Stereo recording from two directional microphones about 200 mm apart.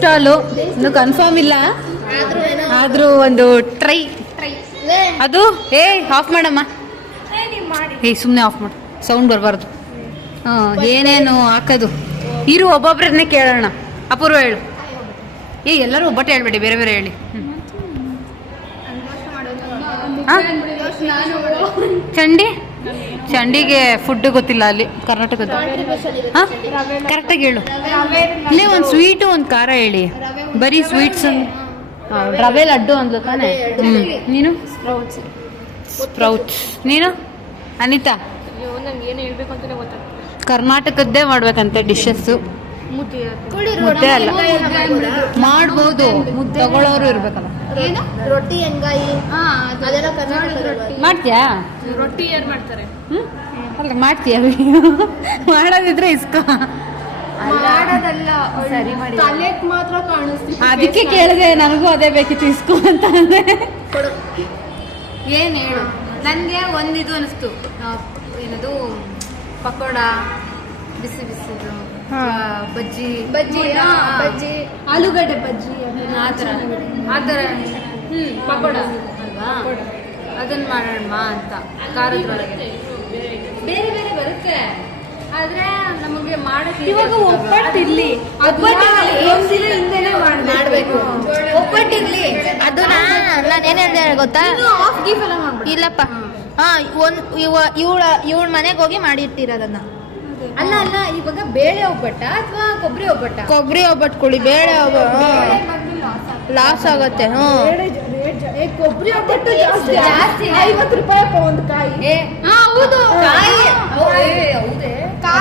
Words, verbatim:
Stall ಇನ್ನು confirm ಇಲ್ಲ, ಆದ್ರೂ ಒಂದು ಟ್ರೈ. ಅದು ಏ ಆಫ್ ಮಾಡಮ್ಮ, ಏ ಸುಮ್ಮನೆ ಆಫ್ ಮಾಡು, ಸೌಂಡ್ ಬರಬಾರ್ದು. ಹಾಂ, ಏನೇನು ಹಾಕೋದು ಇರು, ಒಬ್ಬೊಬ್ರನ್ನೇ ಕೇಳೋಣ. ಅಪೂರ್ವ ಹೇಳು. ಏ ಎಲ್ಲರೂ ಒಬ್ಬಟ್ಟೆ ಹೇಳ್ಬೇಡಿ, ಬೇರೆ ಬೇರೆ ಹೇಳಿ. ಚಂಡಿ ಚಂಡಿಗೆ ಫುಡ್ ಗೊತ್ತಿಲ್ಲ ಅಲ್ಲಿ ಕರ್ನಾಟಕದ. ಹಾಂ ಕರೆಕ್ಟಾಗಿ ಹೇಳು. ಇಲ್ಲೇ ಒಂದು ಸ್ವೀಟು ಒಂದು ಖಾರ ಹೇಳಿ, ಬರೀ ಸ್ವೀಟ್ಸ್. ರವೆ ಲಡ್ಡು ಅಂದ್ಲು ತಾನೆ. ಹ್ಞೂ ನೀನು ಸ್ಪ್ರೌಟ್ಸ್. ನೀನು ಅನಿತಾ? ಕರ್ನಾಟಕದ್ದೇ ಮಾಡ್ಬೇಕಂತೆ ಡಿಶಸ್ಸು. ಮುದ್ದೆ ಅಲ್ಲ, ಮಾಡ್ಬೋದು, ತಗೊಳ್ಳೋರು ಇರ್ಬೇಕಲ್ಲ. ರೊಟ್ಟಿ ಹೆಂಗಾಯಿ ಮಾಡ್ತೀಯಾ? ರೊಟ್ಟಿ ಯಾರು ಮಾಡ್ತಾರೆ? ಅಲ್ಲ ಮಾಡ್ತೀಯ, ಮಾಡೋದಿದ್ರೆ ಇಸ್ಕೋ. ಸರಿ ಮಾಡಿ, ಅದಕ್ಕೆ ಕೇಳಿದೆ, ನನಗೂ ಅದೇ ಬೇಕಿತ್ತು ಇಸ್ಕೋ ಅಂತ ಅಂದ್ರೆ. ಏನ್ ಹೇಳು, ನನಗೆ ಒಂದಿದು ಅನಿಸ್ತು, ಏನದು ಪಕೋಡ, ಬಿಸಿ ಬಿಸಿದು ಬಜ್ಜಿ ಬಜ್ಜಿ ಬಜ್ಜಿ ಆಲೂಗಡ್ಡೆ ಬಜ್ಜಿ ಆ ಥರ ಆ ಥರ ಹ್ಞೂ ಪಕೋಡ ಅಲ್ವಾ, ಅದನ್ನು ಮಾಡೋಣ ಅಂತ. ಖಾರದೊಳಗೆ ಬೇರೆ ಬೇರೆ ಬರುತ್ತೆ, ಆದ್ರೆ ನಮಗೆ ಮಾಡೋದು ಇವಾಗ ಒಬ್ಬಟ್ಟಿರ್ಲಿ, ಒಂದಿನ ಹಿಂದೆನೇ ಮಾಡಬೇಕು. ಒಬ್ಬಟ್ಟಿರ್ಲಿ, ಅದು ನಾನು ಏನು ಹೇಳಿದೆ ಗೊತ್ತಾ? ಆಫ್ ಗೀಫ್ ಎಲ್ಲ ಮಾಡ್ಬಿಡಿ. ಇಲ್ಲಪ್ಪ, ಹಾ ಒಂದ್ ಇವ ಇವಳ ಇವಳ ಮನೆಗೆ ಹೋಗಿ ಮಾಡಿರ್ತೀರದನ್ನ. ಅಲ್ಲ ಅಲ್ಲ, ಇವಾಗ ಬೇಳೆ ಒಬ್ಬಟ್ಟ ಅಥವಾ ಕೊಬ್ಬರಿ ಒಬ್ಬಟ್ಟ? ಕೊಬ್ಬರಿ ಒಬ್ಬಟ್ಟು ಕೊಡಿ, ಬೇಳೆ ಲಾಸ್ ಆಗುತ್ತೆ. ಕೊಬ್ಬರಿ ಒಬ್ಬಟ್ಟು ಜಾಸ್ತಿ, ಐವತ್ತು ರೂಪಾಯಿ ಒಂದು ಕಾಯಿ. ಹೌದು, ಕಾಯಿ ಹೌದೇ.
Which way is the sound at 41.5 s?
30° left (ahead or behind).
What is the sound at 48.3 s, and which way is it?
A woman's voice, 10° left (ahead or behind).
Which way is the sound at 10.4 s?
50° left (ahead or behind).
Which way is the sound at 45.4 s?
40° right (ahead or behind).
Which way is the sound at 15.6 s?
15° right (ahead or behind).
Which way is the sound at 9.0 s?
50° left (ahead or behind).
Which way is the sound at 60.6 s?
45° right (ahead or behind).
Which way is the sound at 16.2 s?
5° right (ahead or behind).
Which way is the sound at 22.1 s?
5° left (ahead or behind).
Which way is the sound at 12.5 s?
15° left (ahead or behind).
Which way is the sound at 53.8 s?
35° right (ahead or behind).